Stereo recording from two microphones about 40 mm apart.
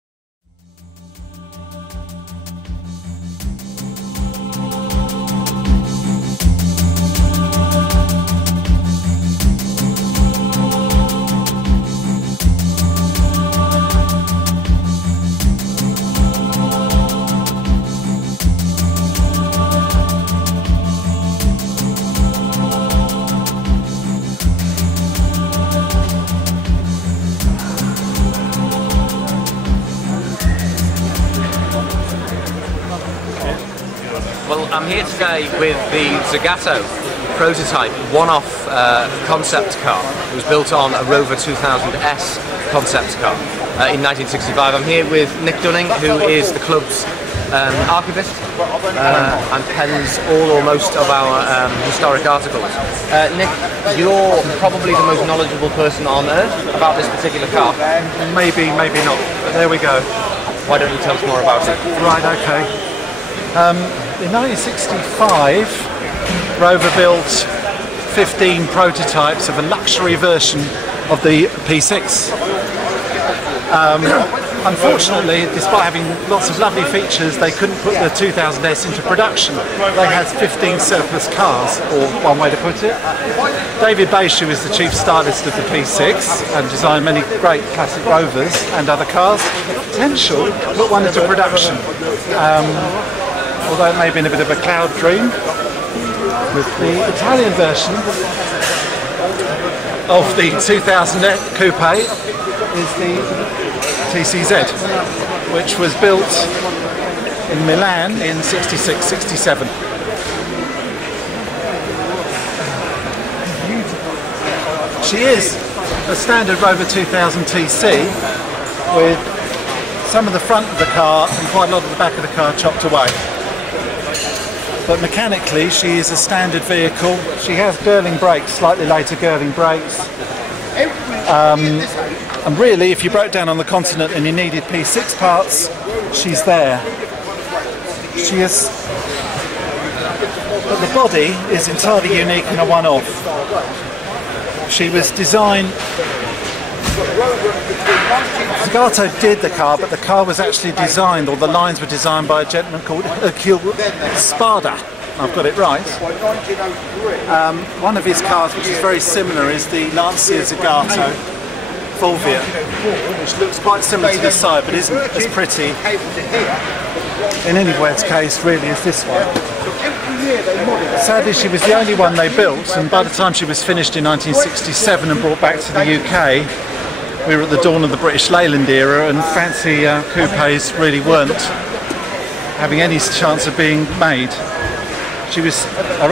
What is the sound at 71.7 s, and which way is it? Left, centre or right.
Speech, centre.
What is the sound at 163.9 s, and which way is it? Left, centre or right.
Speech, left.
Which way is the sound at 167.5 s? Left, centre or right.
Left.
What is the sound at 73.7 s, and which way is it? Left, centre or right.
Speech, right.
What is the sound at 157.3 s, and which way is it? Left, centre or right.
Speech, left.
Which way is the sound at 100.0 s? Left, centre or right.
Centre.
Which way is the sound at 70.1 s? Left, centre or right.
Centre.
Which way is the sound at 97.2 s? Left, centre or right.
Centre.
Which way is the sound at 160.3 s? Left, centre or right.
Left.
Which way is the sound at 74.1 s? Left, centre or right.
Centre.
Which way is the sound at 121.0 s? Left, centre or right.
Left.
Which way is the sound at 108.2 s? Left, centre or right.
Centre.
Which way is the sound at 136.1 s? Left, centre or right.
Left.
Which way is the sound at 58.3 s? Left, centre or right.
Centre.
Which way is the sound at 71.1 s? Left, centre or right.
Centre.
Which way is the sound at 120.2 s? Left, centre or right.
Left.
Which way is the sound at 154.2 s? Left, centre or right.
Left.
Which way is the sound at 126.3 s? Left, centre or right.
Left.